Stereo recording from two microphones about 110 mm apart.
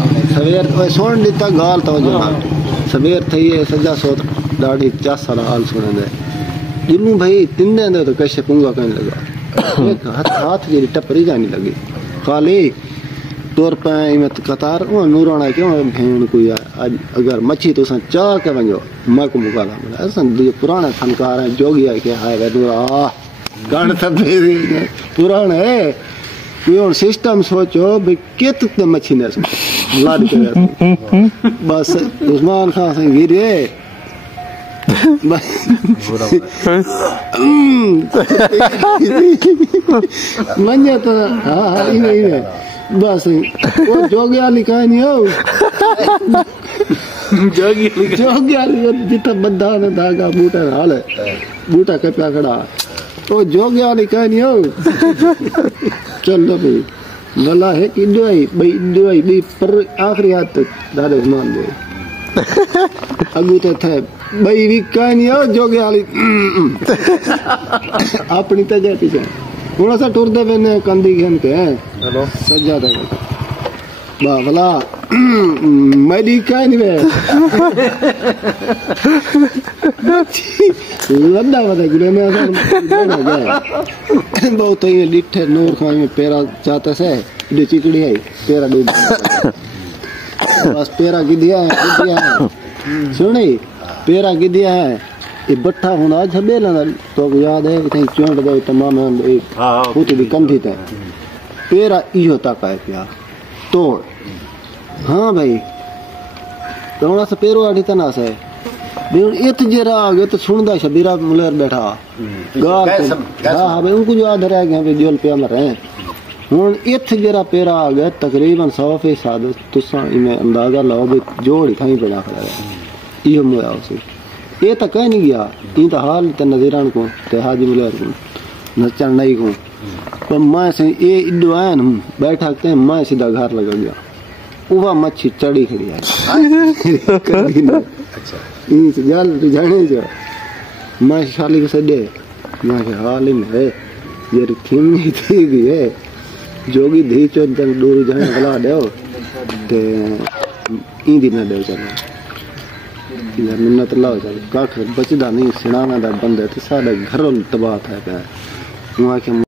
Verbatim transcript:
सवेर सुन लीता गाल तो सवेर थी है सजा सो ॾाढी चास वाला हाल सुने ॾिनू भाई तिंदे दे तो कैसे पुंगा कहने लगा एक हाथ हाथ जी टपरी जाने लगी खाली तौर पे मत कतार वो नूराना क्यों भेण कोई आज अगर मच्छी तो चाह के वजो मक मुकाला ऐसा पुराना फनकार है जोगी है के हाय नूरा गण थी पुराना है कोई सिस्टम सोचो भाई कितने मच्छी ने लाड के बस उस्मान खान से गिरे मन्या तो हाँ हाँ इवे इवे बस वो जोगिया लिखा नहीं हो जोगिया जोगिया जितना बंदा ने धागा बूटा हाल है बूटा के प्या खड़ा वो जोगिया लिखा नहीं हो चलो भाई गला है कि दुआई भाई दुआई भी पर आखिरी हाथ तक दादा मान दे अगू तो थे भाई भी कहानी हो जोगिया अपनी तजा पीछे थोड़ा सा टूर दे मैंने कंदी घेन के हेलो सजा दे बावला मेरी कहानी में लंदा वाला गुले में ऐसा बहुत ही लिट्ठे नूर खान में पेरा चाहते से दे चिकड़ी है पेरा डूब बस पेरा की दिया है दिया है सुनी पेरा की दिया है ये बट्ठा होना झबे लगा तो याद है कहीं चोंड दे तमाम होती भी कंधी थे पेरा इहो ताका है प्या तोड़ हाँ भाई थोड़ा सा पेरो आड़ी तना से इत जरा आ गए तो सुनदा शबीरा मुलेर बैठा गाल हाँ हाँ भाई उनको जो आधर आ गए जोल पे अमर है हूँ इत जरा पेरा आ गए तकरीबन सौ फीसद तुसा इमें अंदाजा लाओ भाई जोड़ खाई पड़ा खड़ा इहो मुआ उसे ये तो कह नहीं गया इन तो हाल ते नजीरान को ते हाजी मुलेर को नचन नहीं को पर मैं से ये इडो आया न बैठा के मैं सीधा घर लगा गया उवा मच्छी चढ़ी खड़ी है अच्छा इस गल जाने जो मैं शाली को सदे मैं हाल में है ये खिमी थी गई है जोगी धी चो जन दूर जाने गला दे ते ई दिन दे चला यार मिन्नत लाओ चल काख बचदा नहीं सिणाना दा बंदे ते साडा घर तबाह था पे वहां के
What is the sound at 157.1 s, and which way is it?
A man's voice, 30° left (ahead or behind).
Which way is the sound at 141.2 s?
45° left (ahead or behind).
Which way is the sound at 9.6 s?
50° left (ahead or behind).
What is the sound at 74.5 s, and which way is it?
A man's voice, 40° left (ahead or behind).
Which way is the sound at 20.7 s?
25° left (ahead or behind).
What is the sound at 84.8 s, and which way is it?
Speech, 45° left (ahead or behind).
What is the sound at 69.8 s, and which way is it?
A man's voice, 35° left (ahead or behind).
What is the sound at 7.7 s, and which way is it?
Speech, 35° left (ahead or behind).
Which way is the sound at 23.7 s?
30° left (ahead or behind).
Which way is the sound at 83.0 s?
15° left (ahead or behind).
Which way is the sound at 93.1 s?
40° left (ahead or behind).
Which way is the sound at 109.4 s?
45° left (ahead or behind).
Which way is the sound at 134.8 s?
45° left (ahead or behind).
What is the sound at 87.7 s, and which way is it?
A man's voice, 35° left (ahead or behind).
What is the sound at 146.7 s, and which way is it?
Speech, 40° left (ahead or behind).